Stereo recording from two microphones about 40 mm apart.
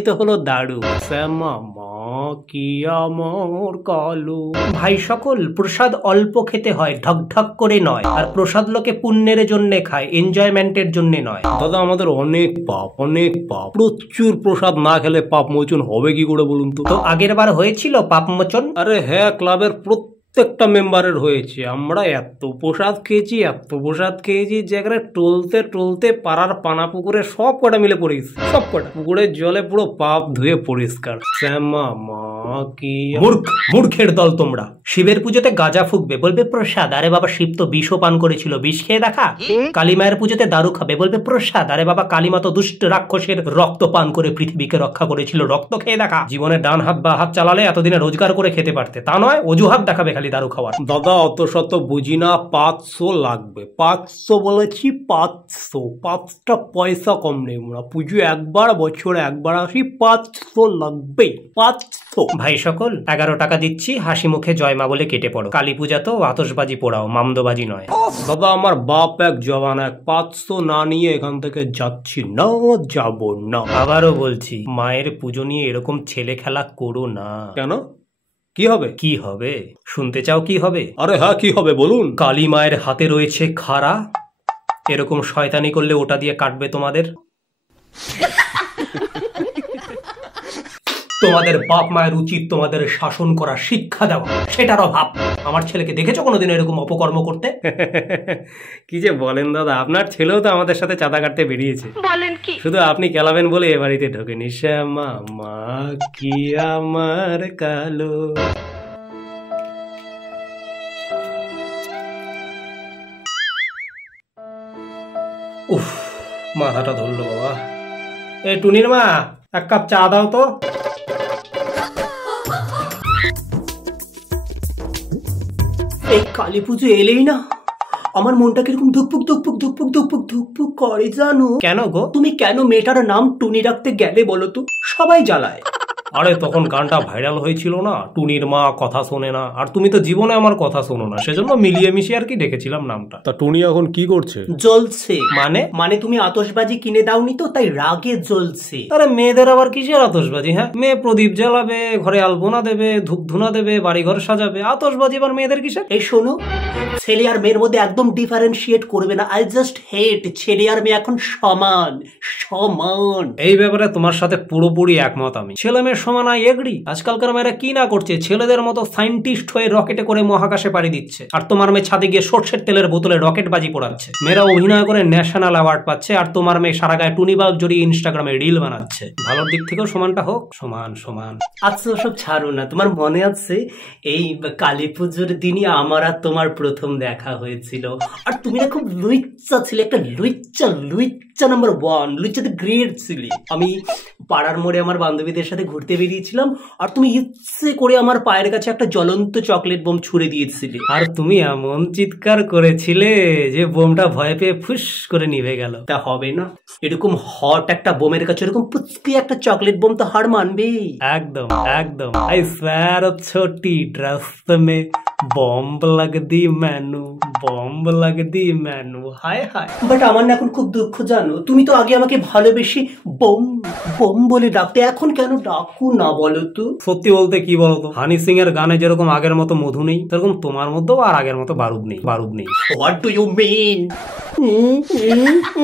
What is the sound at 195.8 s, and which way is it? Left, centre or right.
Speech, left.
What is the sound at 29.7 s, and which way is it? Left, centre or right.
Speech, centre.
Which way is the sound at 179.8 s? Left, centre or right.
Left.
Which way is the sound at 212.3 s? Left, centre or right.
Left.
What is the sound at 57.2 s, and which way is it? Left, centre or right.
A man's voice, left.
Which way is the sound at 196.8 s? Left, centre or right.
Left.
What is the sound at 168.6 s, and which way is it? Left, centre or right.
Speech, left.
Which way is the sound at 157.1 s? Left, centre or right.
Left.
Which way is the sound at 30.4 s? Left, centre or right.
Left.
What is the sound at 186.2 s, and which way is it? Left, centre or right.
Speech, centre.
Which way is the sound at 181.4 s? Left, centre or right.
Centre.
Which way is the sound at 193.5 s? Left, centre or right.
Left.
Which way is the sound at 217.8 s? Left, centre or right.
Left.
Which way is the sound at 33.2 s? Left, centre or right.
Left.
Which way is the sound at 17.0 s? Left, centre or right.
Left.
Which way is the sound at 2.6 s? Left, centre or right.
Centre.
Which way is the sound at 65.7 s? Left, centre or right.
Left.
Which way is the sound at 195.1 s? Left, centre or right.
Left.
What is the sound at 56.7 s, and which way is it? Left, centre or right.
Speech, left.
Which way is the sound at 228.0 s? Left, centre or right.
Left.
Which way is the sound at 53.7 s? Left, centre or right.
Left.